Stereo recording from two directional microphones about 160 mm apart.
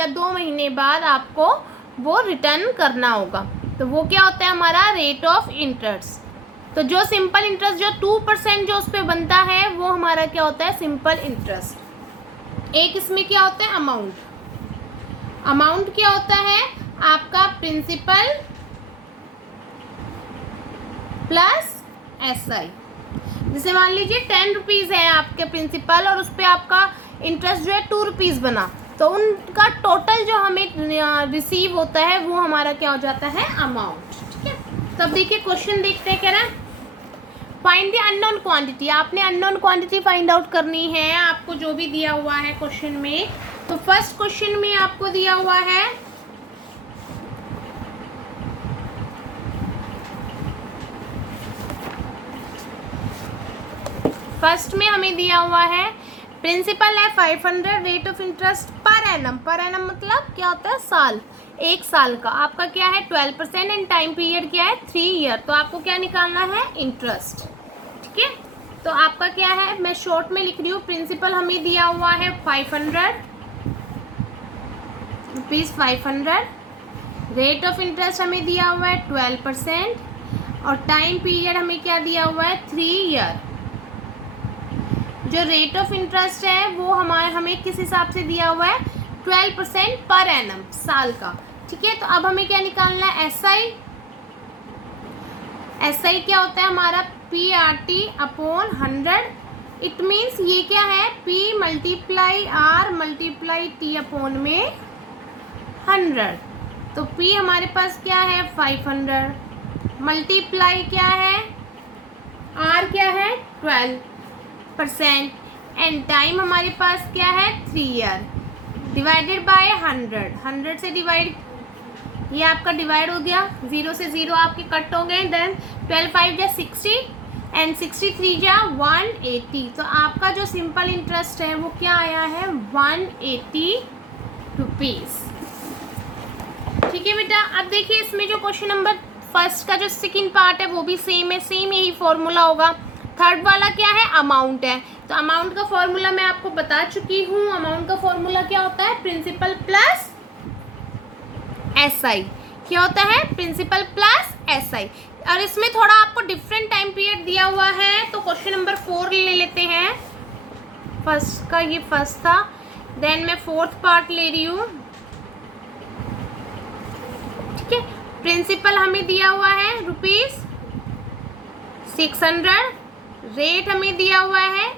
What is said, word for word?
या दो महीने बाद आपको वो रिटर्न करना होगा। तो वो क्या होता है हमारा रेट ऑफ इंटरेस्ट। तो जो सिंपल इंटरेस्ट जो टू परसेंट जो उस पर बनता है वो हमारा क्या होता है सिंपल इंटरेस्ट। एक इसमें क्या होता है अमाउंट, अमाउंट क्या होता है आपका प्रिंसिपल प्लस एस आई। जैसे मान लीजिए टेन रुपीज़ है आपके प्रिंसिपल और उस पर आपका इंटरेस्ट जो है टू रुपीज़ बना, तो उनका टोटल जो हमें रिसीव होता है वो हमारा क्या हो जाता है अमाउंट। ठीक है, तो अब देखिए क्वेश्चन देखते हैं, कह रहा है फाइंड द अननोन क्वांटिटी। आपने अननोन क्वांटिटी फाइंड आउट करनी है, आपको जो भी दिया हुआ है क्वेश्चन में। तो फर्स्ट क्वेश्चन में आपको दिया हुआ है फर्स्ट में हमें दिया हुआ है प्रिंसिपल है five hundred, rate of interest per annum. Per annum मतलब क्या होता है साल, एक साल का आपका क्या है twelve percent and time period क्या है थ्री ईयर। तो आपको क्या निकालना है इंटरेस्ट। ठीक है, तो आपका क्या है मैं शॉर्ट में लिख रही हूँ, प्रिंसिपल हमें दिया हुआ है five hundred rupees five hundred, rate of interest हमें दिया हुआ है ट्वेल्व परसेंट और टाइम पीरियड हमें क्या दिया हुआ है थ्री ईयर। जो रेट ऑफ इंटरेस्ट है वो हमारे हमें किस हिसाब से दिया हुआ है ट्वेल्व परसेंट पर एनम साल का। ठीक है, तो अब हमें क्या निकालना है एस आई। एस आई क्या होता है हमारा P R T upon hundred. It means ये क्या है P multiply are multiply T upon में हंड्रेड। तो पी हमारे पास क्या है फाइव हंड्रेड मल्टीप्लाई क्या है आर क्या है ट्वेल्व परसेंट एंड टाइम हमारे पास क्या है three year divided by hundred. Hundred से डिवाइड ये आपका डिवाइड हो गया, जीरो से जीरो आपके कट हो गए। देन ट्वेल्व फाइव जा सिक्सटी एंड सिक्सटी थ्री जा वन एटी। तो आपका जो सिंपल इंटरेस्ट है वो क्या आया है वन एटी रुपीज़। ठीक है बेटा, अब देखिए इसमें जो क्वेश्चन नंबर फर्स्ट का जो सेकंड पार्ट है वो भी सेम है, सेम यही फॉर्मूला होगा। थर्ड वाला क्या है अमाउंट है, तो अमाउंट का फॉर्मूला मैं आपको बता चुकी हूँ। अमाउंट का फॉर्मूला क्या होता है प्रिंसिपल प्लस एस आई। क्या होता है प्रिंसिपल प्लस एस आई। और इसमें थोड़ा आपको डिफरेंट टाइम पीरियड दिया हुआ है, तो क्वेश्चन नंबर फोर ले लेते हैं। फर्स्ट का ये फर्स्ट था, देन मैं फोर्थ पार्ट ले रही हूँ। ठीक है, प्रिंसिपल हमें दिया हुआ है रुपीज़ सिक्स हंड्रेड, रेट हमें दिया हुआ है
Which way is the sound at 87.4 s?
15° right (ahead or behind).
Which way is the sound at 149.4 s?
Centre (ahead or behind).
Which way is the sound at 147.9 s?
20° right (ahead or behind).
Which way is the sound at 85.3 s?
15° right (ahead or behind).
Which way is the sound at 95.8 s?
20° right (ahead or behind).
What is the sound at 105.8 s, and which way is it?
A woman's voice, 15° right (ahead or behind).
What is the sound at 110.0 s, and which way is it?
A woman's voice, 20° right (ahead or behind).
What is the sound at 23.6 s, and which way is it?
Speech, 20° right (ahead or behind).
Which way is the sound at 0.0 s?
15° right (ahead or behind).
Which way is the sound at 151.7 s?
Centre (ahead or behind).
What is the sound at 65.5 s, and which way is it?
A woman's voice, 5° right (ahead or behind).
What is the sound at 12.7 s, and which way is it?
A child's voice, 30° right (ahead or behind).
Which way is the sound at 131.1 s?
20° right (ahead or behind).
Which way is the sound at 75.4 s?
15° right (ahead or behind).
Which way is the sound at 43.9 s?
10° right (ahead or behind).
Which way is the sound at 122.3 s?
15° right (ahead or behind).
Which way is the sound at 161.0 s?
5° right (ahead or behind).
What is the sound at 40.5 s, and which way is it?
A woman's voice, 5° right (ahead or behind).